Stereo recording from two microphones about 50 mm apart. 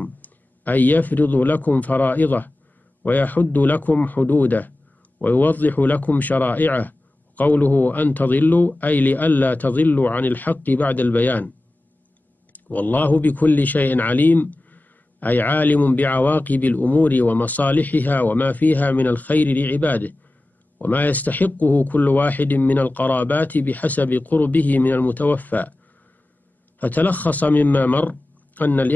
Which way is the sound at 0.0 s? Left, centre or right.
Left.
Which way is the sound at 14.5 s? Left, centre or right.
Left.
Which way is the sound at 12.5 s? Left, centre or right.
Left.